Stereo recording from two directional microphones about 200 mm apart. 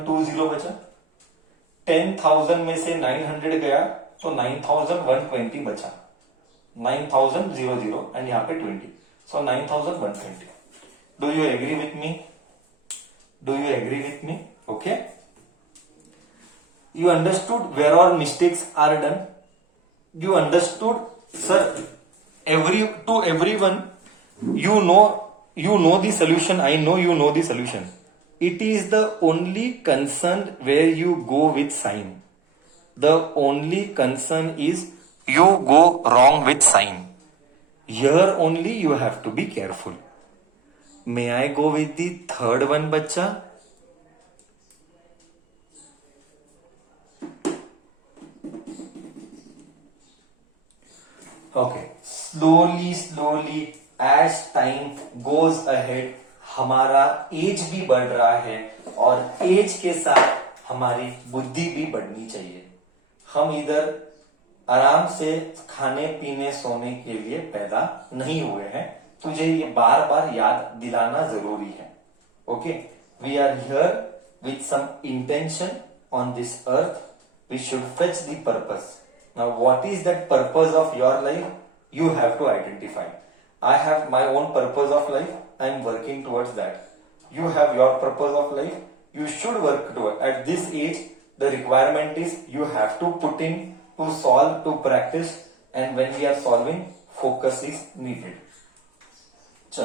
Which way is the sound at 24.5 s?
40° right (ahead or behind).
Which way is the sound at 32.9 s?
40° right (ahead or behind).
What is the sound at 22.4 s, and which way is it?
Speech, 35° right (ahead or behind).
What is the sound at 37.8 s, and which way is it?
Speech, 40° right (ahead or behind).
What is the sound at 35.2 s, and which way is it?
A man's voice, 55° right (ahead or behind).